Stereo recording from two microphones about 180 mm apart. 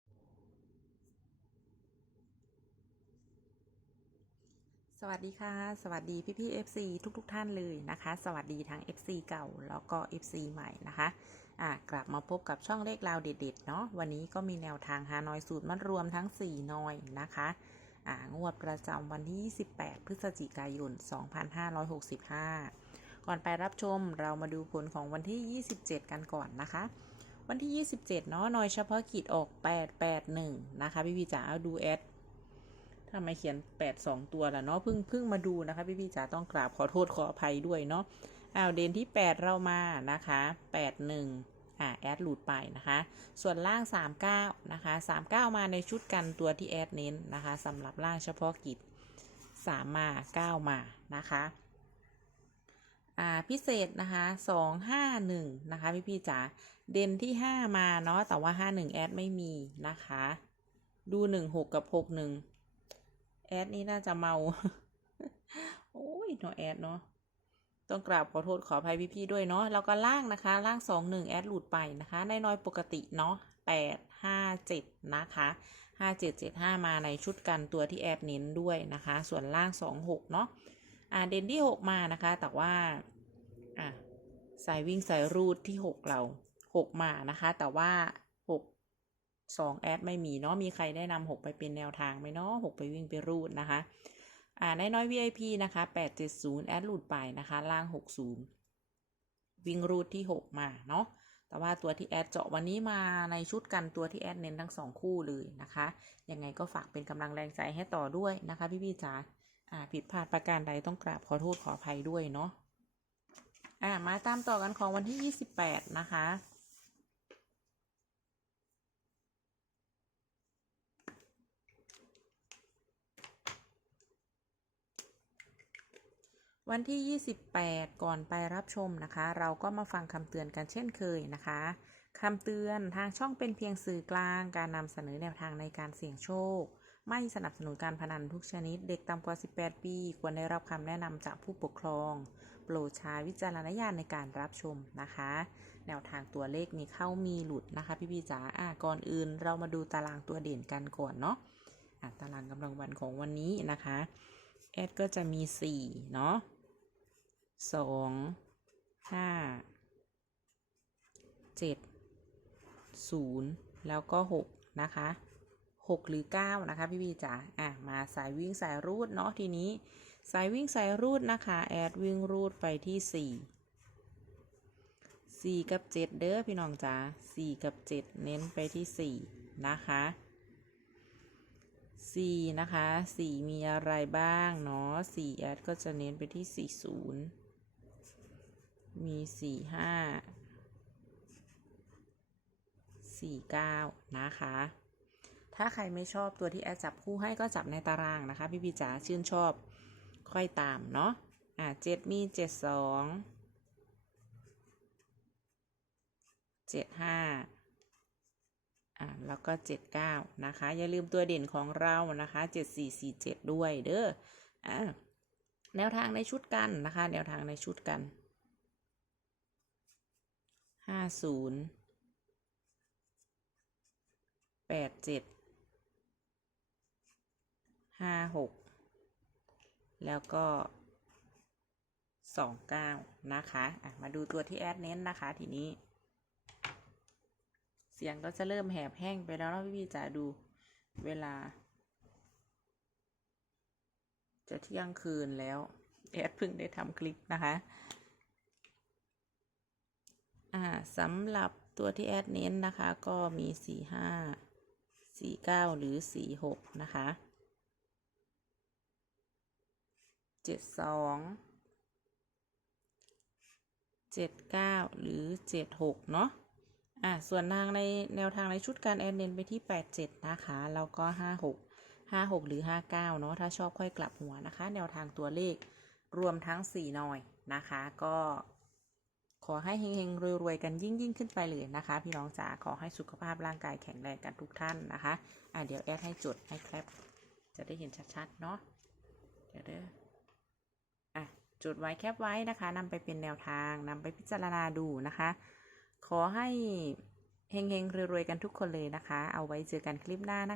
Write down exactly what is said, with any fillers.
สวัสดีค่ะสวัสดีพี่พี่ เอฟ ซี ทุกๆท่านเลยนะคะสวัสดีทั้ง เอฟ ซี เก่าแล้วก็ เอฟ ซี ใหม่นะคะอ่ากลับมาพบกับช่องเลขราวเด็ดๆเนาะวันนี้ก็มีแนวทางฮานอยสูตรมัดรวมทั้งสี่นอยนะคะอ่างวดประจำวันที่ยี่สิบแปดพฤศจิกายนสองพันห้าร้อยหกสิบห้าก่อนไปรับชมเรามาดูผลของวันที่ยี่สิบเจ็ดกันก่อนนะคะวันที่ยี่สิบเจ็ดเนาะนอยเฉพาะกิจออกแปดแปดหนึ่งนะคะพี่พี่จ๋าเอาดูแอดทำไมเขียนแปดสองตัวล่ะเนาะเพิ่งเพิ่งมาดูนะคะพี่พี่จ๋าต้องกราบขอโทษขออภัยด้วยเนาะอ้าวเด่นที่แปดเรามานะคะแปดหนึ่งอ่าแอดหลุดไปนะคะส่วนล่างสามเก้านะคะสามเก้ามาในชุดกันตัวที่แอดเน้นนะคะสำหรับล่างเฉพาะกิจสามมาเก้ามานะคะอ่าพิเศษนะคะสองห้าหนึ่งนะคะพี่พี่จ๋าเด่นที่ห้ามาเนาะแต่ว่าห้าหนึ่งแอดไม่มีนะคะดูหนึ่งหกกับหกหนึ่งแอดนี่น่าจะเมา โอ้ยเนาะแอดเนาะต้องกราบขอโทษขออภัยพี่ๆด้วยเนาะแล้วก็ล่างนะคะล่างสองหนึ่งแอดหลุดไปนะคะในน้อยปกติเนาะแปดห้าเจ็ดนะคะห้าเจ็ดเจ็ดห้ามาในชุดกันตัวที่แอดเน้นด้วยนะคะส่วนล่างสองหกเนาะอ่าเด่นที่หกมานะคะแต่ว่าอ่ะสายวิ่งสายรูดที่หกเราหกมานะคะแต่ว่าหกสองแอดไม่มีเนาะมีใครได้นำหกไปเป็นแนวทางไหมเนาะหกไปวิ่งไปรูดนะคะอ่าในน้อย วี ไอ พี นะคะแปดเจ็ดศูนย์แอดหลุดไปนะคะล่างหกสิบวิ่งรูดที่หกมาเนาะแต่ว่าตัวที่แอดเจาะวันนี้มาในชุดกันตัวที่แอดเน้นทั้งสองคู่เลยนะคะยังไงก็ฝากเป็นกำลังแรงใจให้ต่อด้วยนะคะพี่พี่จ๋าอ่าผิดพลาดประการใดต้องกราบขอโทษขออภัยด้วยเนาะอ่ามาตามต่อกันของวันที่ยี่สิบแปดนะคะวันที่ยี่สิบแปดก่อนไปรับชมนะคะเราก็มาฟังคำเตือนกันเช่นเคยนะคะคำเตือนทางช่องเป็นเพียงสื่อกลางการนำเสนอแนวทางในการเสี่ยงโชคไม่สนับสนุนการพนันทุกชนิดเด็กต่ำกว่าสิบแปดปีควรได้รับคำแนะนำจากผู้ปกครองโปรดใช้วิจารณญาณในการรับชมนะคะแนวทางตัวเลขมีเข้ามีหลุดนะคะพี่พี่จ๋าอ่ะก่อนอื่นเรามาดูตารางตัวเด่นกันก่อนเนาะอ่ะตารางกำลังวันของวันนี้นะคะแอดก็จะมีสี่เนาะสองห้า เจ็ด ศูนย์แล้วก็หกนะคะหกหรือเก้านะคะพี่พี่จ๋าอ่ะมาสายวิ่งสายรูดเนาะทีนี้สายวิ่งสายรูดนะคะแอดวิ่งรูดไปที่สี่ สี่กับเจ็ดเด้อพี่น้องจ๋าสี่กับเจ็ดเน้นไปที่สี่นะคะสี่นะคะสี่มีอะไรบ้างเนาะสี่แอดก็จะเน้นไปที่สี่สิบมีสี่ห้าสี่เก้านะคะถ้าใครไม่ชอบตัวที่แอดจับคู่ให้ก็จับในตารางนะคะพี่พี่จ๋าชื่นชอบค่อยตามเนาะอ่ะเจ็ดมีเจ็ดสองเจ็ดห้าอ่ะแล้วก็เจ็ดเก้านะคะอย่าลืมตัวเด่นของเรานะคะเจ็ดสี่สี่เจ็ดด้วยเด้ออ่ะแนวทางในชุดกันนะคะแนวทางในชุดกันห้าศูนย์แปดเจ็ดห้าหกแล้วก็สองเก้านะคะอ่ะมาดูตัวที่แอดเน้นนะคะทีนี้เสียงก็จะเริ่มแหบแห้งไปแล้วนะพี่ๆจ๋าดูเวลาจะเที่ยงคืนแล้วแอดเพิ่งได้ทำคลิปนะคะอ่าสำหรับตัวที่แอดเน้นนะคะก็มีสี่ห้าสี่เก้าหรือสี่หกนะคะเจ็ดสองเจ็ดเก้าหรือเจ็ดหกเนาะอ่ะส่วนทางในแนวทางในชุดการแอดเน้นไปที่แปดเจ็ดนะคะแล้วก็ห้าหก ห้าหกหรือห้าเก้าเนาะถ้าชอบค่อยกลับหัวนะคะแนวทางตัวเลขรวมทั้งสี่หน่อยนะคะก็ขอให้เฮงๆรวยๆกันยิ่งยิ่งขึ้นไปเลยนะคะพี่น้องจ๋าขอให้สุขภาพร่างกายแข็งแรงกันทุกท่านนะคะอ่ะเดี๋ยวแอดให้จดให้แคปจะได้เห็นชัดๆเนาะเดี๋ยวเด้ออ่ะจดไว้แคปไว้นะคะนำไปเป็นแนวทางนำไปพิจารณาดูนะคะขอให้เฮงๆรวยๆกันทุกคนเลยนะคะเอาไว้เจอกันคลิปหน้านะคะ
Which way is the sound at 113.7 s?
25° right (ahead or behind).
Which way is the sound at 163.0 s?
35° right (ahead or behind).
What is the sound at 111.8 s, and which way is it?
Speech, 30° right (ahead or behind).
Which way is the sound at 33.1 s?
40° right (ahead or behind).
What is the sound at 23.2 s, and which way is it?
A woman's voice, 5° right (ahead or behind).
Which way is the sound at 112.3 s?
35° right (ahead or behind).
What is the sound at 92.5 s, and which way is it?
Speech, 35° right (ahead or behind).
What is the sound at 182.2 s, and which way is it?
Speech, 35° right (ahead or behind).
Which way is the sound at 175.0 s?
35° right (ahead or behind).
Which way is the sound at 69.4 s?
30° right (ahead or behind).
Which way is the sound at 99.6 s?
40° right (ahead or behind).